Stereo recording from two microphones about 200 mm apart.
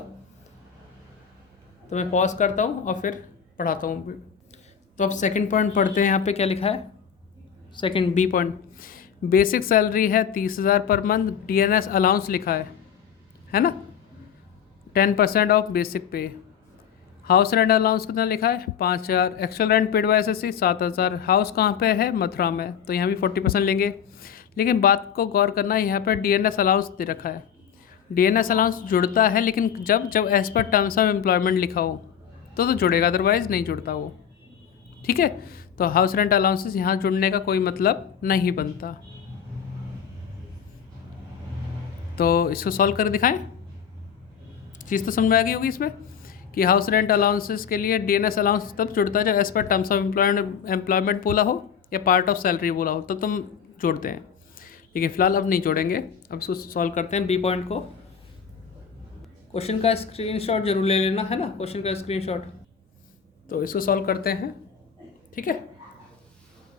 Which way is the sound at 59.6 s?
30° left (ahead or behind).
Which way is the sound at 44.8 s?
40° left (ahead or behind).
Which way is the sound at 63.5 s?
45° left (ahead or behind).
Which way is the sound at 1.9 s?
35° left (ahead or behind).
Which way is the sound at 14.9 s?
50° left (ahead or behind).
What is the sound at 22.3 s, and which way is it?
Speech, 50° left (ahead or behind).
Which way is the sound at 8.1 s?
40° left (ahead or behind).